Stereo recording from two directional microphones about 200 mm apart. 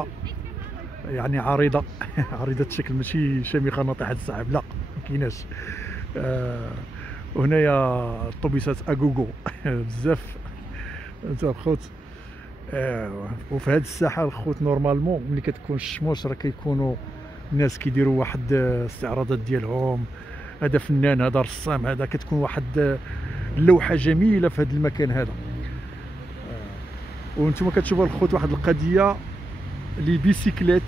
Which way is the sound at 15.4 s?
5° right (ahead or behind).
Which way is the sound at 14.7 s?
10° right (ahead or behind).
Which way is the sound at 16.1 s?
20° left (ahead or behind).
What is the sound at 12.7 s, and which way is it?
Speech, 5° left (ahead or behind).